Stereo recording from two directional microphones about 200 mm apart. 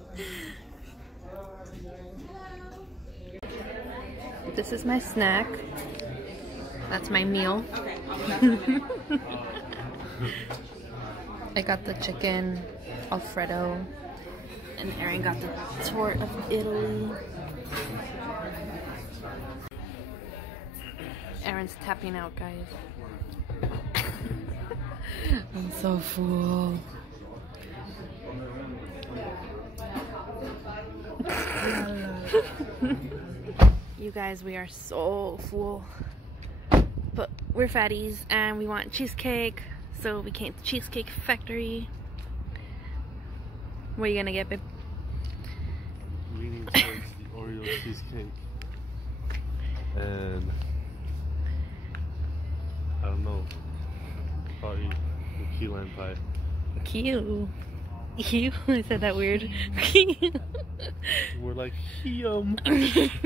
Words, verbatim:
This is my snack. That's my meal. I got the chicken Alfredo, and Erin got the tour of Italy. Erin's tapping out, guys. I'm so full. You guys, we are so full. But we're fatties and we want cheesecake, so we came to Cheesecake Factory. What are you gonna get, babe? Leaning towards the Oreo cheesecake. And I don't know. Probably the key lime pie. Cute. Ew, I said that weird. We're like, yum.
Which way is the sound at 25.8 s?
40° right (ahead or behind).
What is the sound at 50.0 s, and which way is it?
Speech, 30° left (ahead or behind).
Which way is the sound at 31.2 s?
10° left (ahead or behind).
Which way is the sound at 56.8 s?
Centre (ahead or behind).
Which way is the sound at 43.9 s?
5° left (ahead or behind).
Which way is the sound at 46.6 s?
5° right (ahead or behind).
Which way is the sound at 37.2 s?
15° right (ahead or behind).